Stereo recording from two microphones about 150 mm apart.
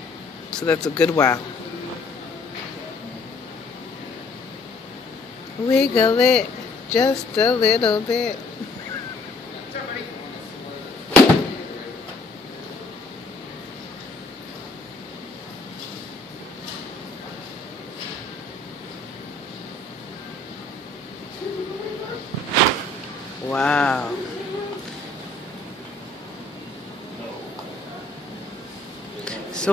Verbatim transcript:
So that's a good while. Wiggle it just a little bit. Wow.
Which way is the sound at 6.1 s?
5° left (ahead or behind).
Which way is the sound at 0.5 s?
5° left (ahead or behind).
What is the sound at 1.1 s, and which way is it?
A man's voice, 25° left (ahead or behind).